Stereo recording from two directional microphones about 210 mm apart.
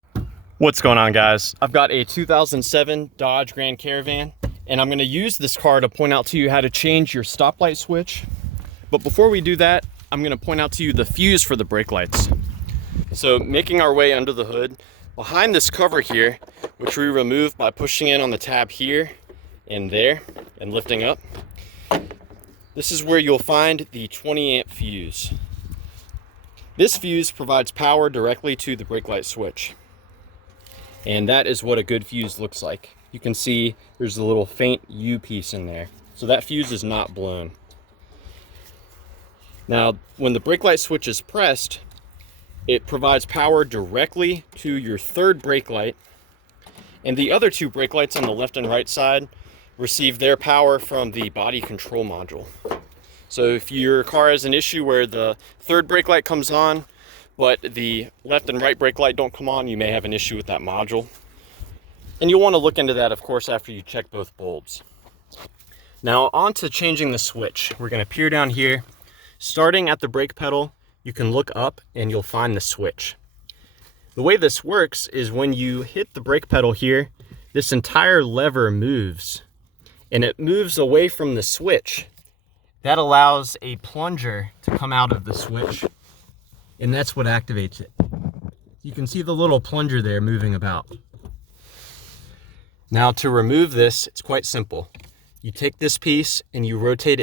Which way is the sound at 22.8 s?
45° right (ahead or behind).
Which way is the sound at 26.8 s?
30° right (ahead or behind).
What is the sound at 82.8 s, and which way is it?
Speech, centre (ahead or behind).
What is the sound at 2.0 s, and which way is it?
Speech, 35° right (ahead or behind).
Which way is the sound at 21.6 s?
40° right (ahead or behind).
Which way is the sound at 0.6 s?
10° right (ahead or behind).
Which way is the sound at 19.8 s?
35° right (ahead or behind).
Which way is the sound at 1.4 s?
20° right (ahead or behind).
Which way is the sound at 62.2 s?
20° right (ahead or behind).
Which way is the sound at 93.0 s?
15° right (ahead or behind).